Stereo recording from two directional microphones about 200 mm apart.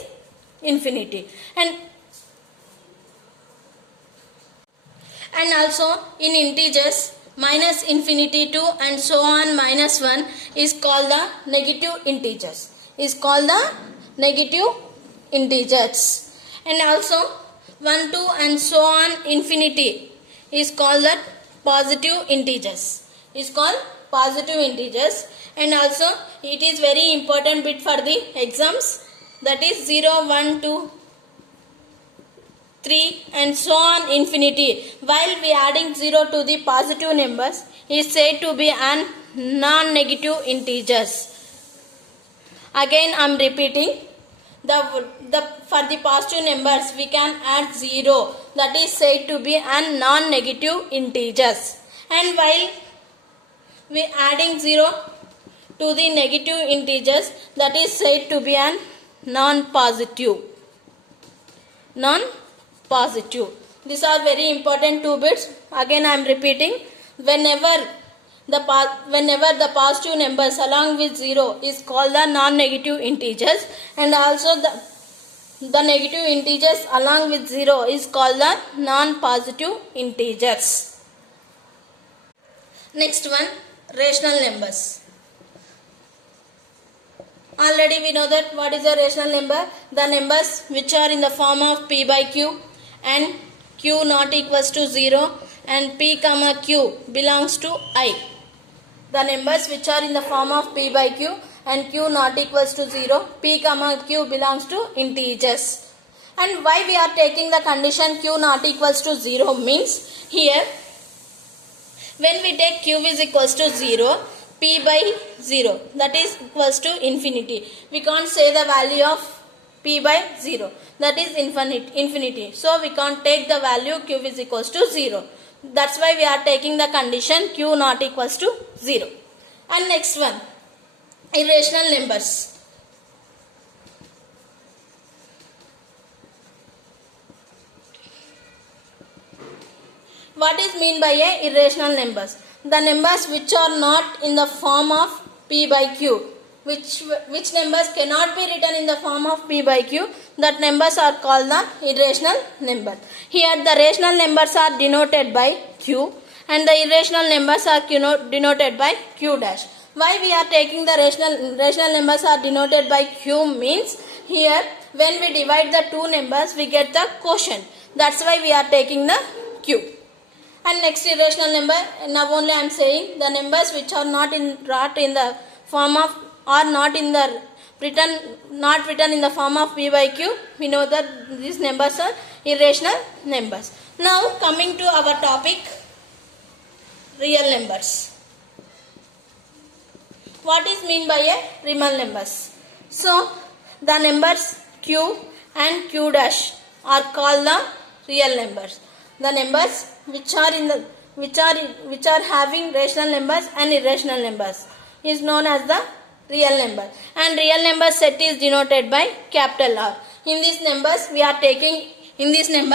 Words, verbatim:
infinity. And and also in integers, minus infinity to and so on minus one is called the negative integers. Is called the negative integers. And also one, two and so on infinity is called the positive integers. Is called positive integers. And also it is very important bit for the exams, that is zero, one, two, three and so on infinity. While we adding zero to the positive numbers is said to be an non-negative integers. Again I am repeating, the, the for the positive numbers we can add zero, that is said to be an non-negative integers. And while we adding zero to the negative integers, that is said to be an non-positive. Non-positive. These are very important two bits. Again I am repeating, whenever the whenever the positive numbers along with zero is called the non-negative integers, and also the the negative integers along with zero is called the non-positive integers. Next one, rational numbers. Already we know that what is a rational number? The numbers which are in the form of p by q and q not equals to zero and p comma q belongs to I. The numbers which are in the form of p by q and q not equals to zero, p comma q belongs to integers. And why we are taking the condition q not equals to zero means, here when we take q is equals to zero, p by zero, that is equals to infinity. We can't say the value of p by zero, that is infinite, infinity. So we can't take the value q is equals to zero. That's why we are taking the condition q not equals to zero. And next one, irrational numbers. What is mean by a irrational numbers? The numbers which are not in the form of p by q, which which numbers cannot be written in the form of p by q, that numbers are called the irrational number. Here the rational numbers are denoted by q and the irrational numbers are denoted by q dash. Why we are taking the rational rational numbers are denoted by q means, here when we divide the two numbers we get the quotient. That's why we are taking the q. And next irrational number, now only I am saying the numbers which are not in not in the form of or not in the written not written in the form of p by q, we know that these numbers are irrational numbers. Now coming to our topic, real numbers. What is mean by a real numbers? So the numbers q and q dash are called the real numbers. The numbers which are in the which are which are having rational numbers and irrational numbers is known as the real number, and real number set is denoted by capital R. In these numbers we are taking in these numbers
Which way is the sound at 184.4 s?
35° right (ahead or behind).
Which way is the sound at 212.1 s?
45° right (ahead or behind).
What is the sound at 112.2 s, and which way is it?
A woman's voice, 40° right (ahead or behind).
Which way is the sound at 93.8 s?
40° right (ahead or behind).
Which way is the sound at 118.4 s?
20° right (ahead or behind).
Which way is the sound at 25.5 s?
45° right (ahead or behind).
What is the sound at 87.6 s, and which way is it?
A woman's voice, 50° right (ahead or behind).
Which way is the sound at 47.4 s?
30° right (ahead or behind).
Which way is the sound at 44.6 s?
35° right (ahead or behind).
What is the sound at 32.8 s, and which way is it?
A woman's voice, 35° right (ahead or behind).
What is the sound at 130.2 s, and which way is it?
A woman's voice, 35° right (ahead or behind).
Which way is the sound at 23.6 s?
20° right (ahead or behind).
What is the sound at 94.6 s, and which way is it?
A woman's voice, 40° right (ahead or behind).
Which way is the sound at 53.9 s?
40° right (ahead or behind).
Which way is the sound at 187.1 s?
40° right (ahead or behind).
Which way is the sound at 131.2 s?
45° right (ahead or behind).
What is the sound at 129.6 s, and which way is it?
A woman's voice, 20° right (ahead or behind).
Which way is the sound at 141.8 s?
10° right (ahead or behind).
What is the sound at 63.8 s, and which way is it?
A woman's voice, 25° right (ahead or behind).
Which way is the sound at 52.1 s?
35° right (ahead or behind).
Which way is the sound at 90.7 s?
35° right (ahead or behind).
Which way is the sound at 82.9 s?
50° right (ahead or behind).